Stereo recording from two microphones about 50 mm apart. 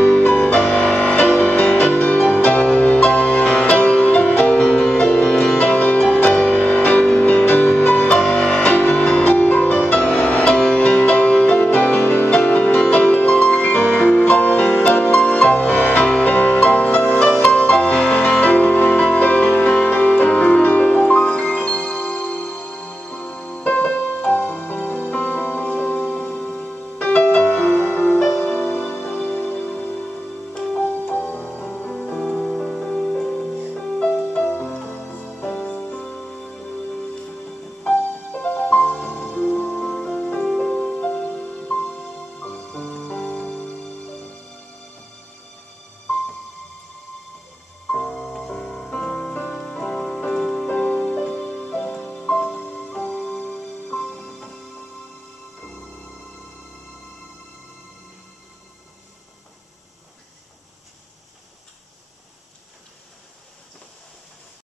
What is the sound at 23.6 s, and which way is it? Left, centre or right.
Music, left.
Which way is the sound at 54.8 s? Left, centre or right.
Centre.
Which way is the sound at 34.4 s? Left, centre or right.
Left.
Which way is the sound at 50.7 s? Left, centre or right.
Left.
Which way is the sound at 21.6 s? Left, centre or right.
Centre.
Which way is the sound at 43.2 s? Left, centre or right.
Left.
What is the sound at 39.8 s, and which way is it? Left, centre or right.
Music, centre.